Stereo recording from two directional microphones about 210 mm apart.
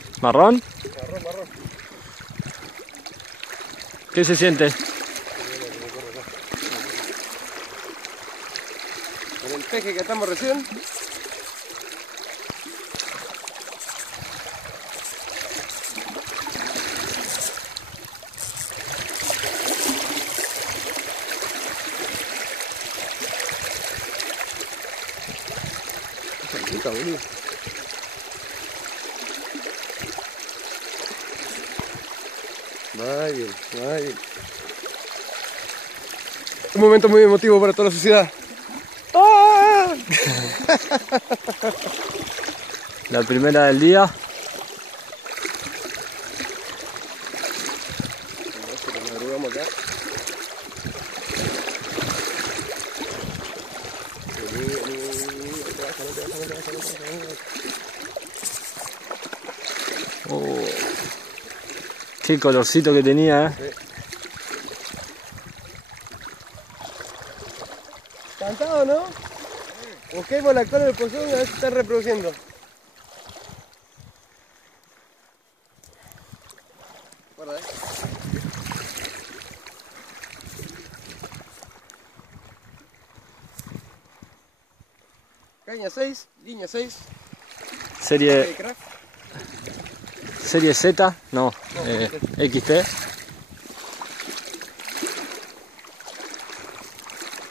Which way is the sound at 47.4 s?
50° right (ahead or behind).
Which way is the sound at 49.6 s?
50° right (ahead or behind).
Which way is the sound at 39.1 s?
10° left (ahead or behind).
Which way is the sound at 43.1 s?
15° left (ahead or behind).